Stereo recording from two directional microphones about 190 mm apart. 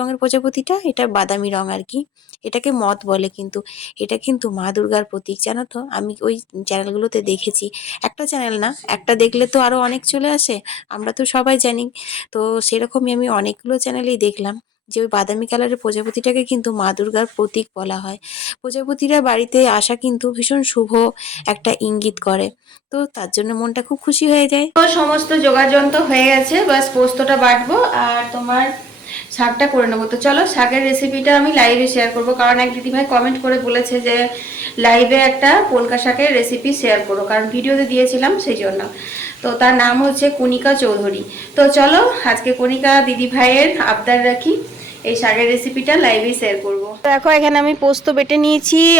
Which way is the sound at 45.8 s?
10° left (ahead or behind).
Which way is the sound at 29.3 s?
5° left (ahead or behind).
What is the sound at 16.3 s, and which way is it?
Speech, 30° left (ahead or behind).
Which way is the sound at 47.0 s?
10° right (ahead or behind).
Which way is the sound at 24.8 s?
5° left (ahead or behind).